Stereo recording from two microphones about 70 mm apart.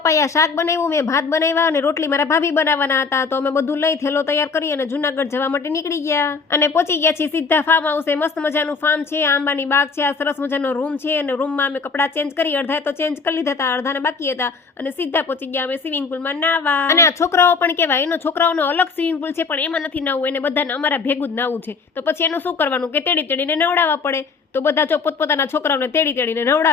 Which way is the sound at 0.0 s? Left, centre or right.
Left.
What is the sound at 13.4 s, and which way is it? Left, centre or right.
Speech, left.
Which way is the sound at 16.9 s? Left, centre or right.
Left.